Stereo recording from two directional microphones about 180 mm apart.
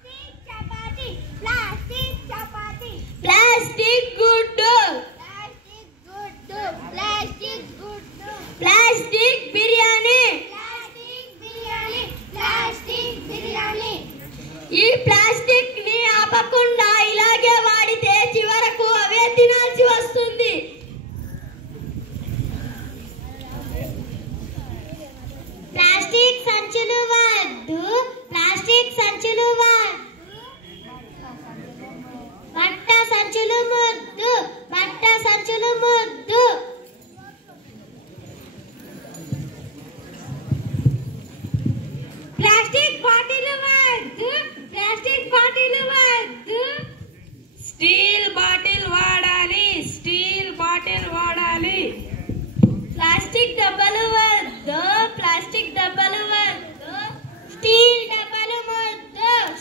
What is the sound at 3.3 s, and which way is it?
Child singing, 30° left (ahead or behind).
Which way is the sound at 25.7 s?
35° left (ahead or behind).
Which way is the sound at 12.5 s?
15° right (ahead or behind).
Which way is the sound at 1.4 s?
Centre (ahead or behind).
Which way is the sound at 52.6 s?
25° left (ahead or behind).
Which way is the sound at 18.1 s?
30° left (ahead or behind).